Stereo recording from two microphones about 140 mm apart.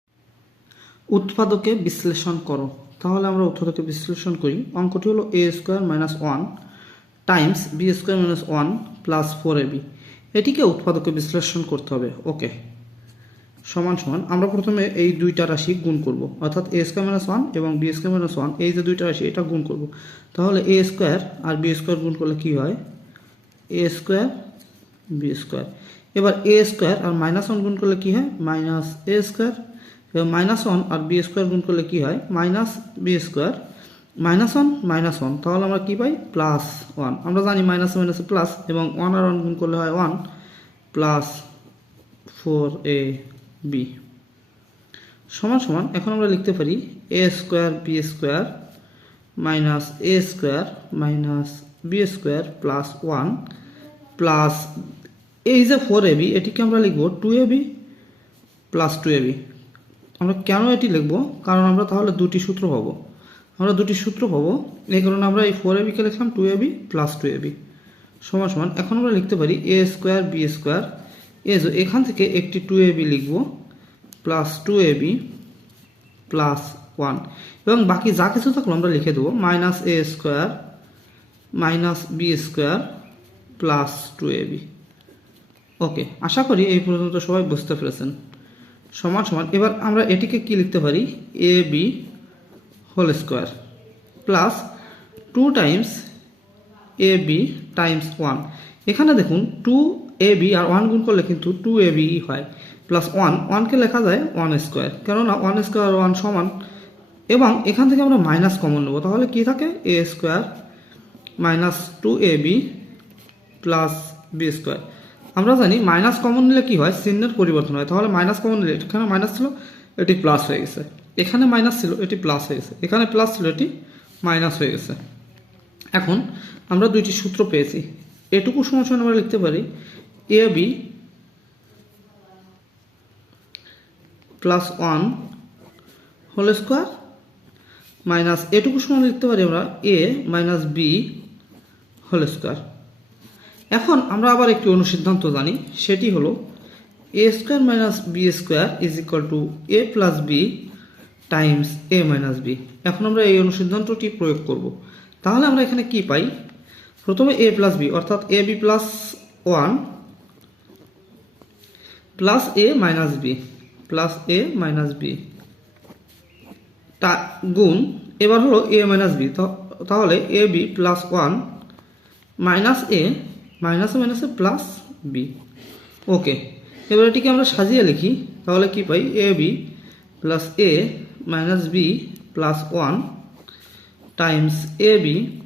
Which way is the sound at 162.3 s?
15° left (ahead or behind).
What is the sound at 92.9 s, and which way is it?
Speech, 15° left (ahead or behind).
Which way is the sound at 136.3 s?
15° left (ahead or behind).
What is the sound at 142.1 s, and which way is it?
A woman's voice, 15° left (ahead or behind).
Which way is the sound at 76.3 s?
15° left (ahead or behind).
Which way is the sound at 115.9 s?
15° left (ahead or behind).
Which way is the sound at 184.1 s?
15° left (ahead or behind).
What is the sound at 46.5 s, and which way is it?
A man's voice, 15° left (ahead or behind).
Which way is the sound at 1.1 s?
15° left (ahead or behind).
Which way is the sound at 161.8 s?
15° left (ahead or behind).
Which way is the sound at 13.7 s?
15° left (ahead or behind).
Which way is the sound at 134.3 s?
15° left (ahead or behind).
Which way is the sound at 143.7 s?
15° left (ahead or behind).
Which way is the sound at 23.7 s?
15° left (ahead or behind).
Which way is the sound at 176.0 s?
15° left (ahead or behind).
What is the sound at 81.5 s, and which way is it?
Speech, 15° left (ahead or behind).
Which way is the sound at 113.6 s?
10° left (ahead or behind).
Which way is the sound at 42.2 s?
10° left (ahead or behind).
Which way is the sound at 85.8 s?
15° left (ahead or behind).